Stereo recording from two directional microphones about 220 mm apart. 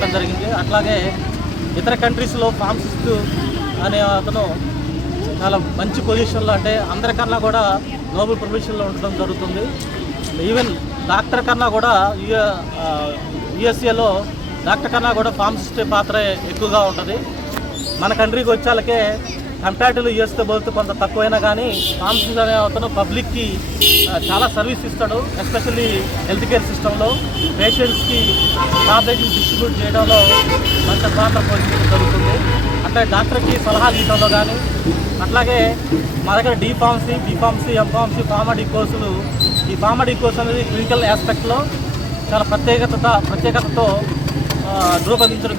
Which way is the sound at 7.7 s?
25° left (ahead or behind).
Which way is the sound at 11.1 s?
5° right (ahead or behind).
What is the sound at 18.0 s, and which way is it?
A man's voice, 10° right (ahead or behind).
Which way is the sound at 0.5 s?
Centre (ahead or behind).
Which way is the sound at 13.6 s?
5° right (ahead or behind).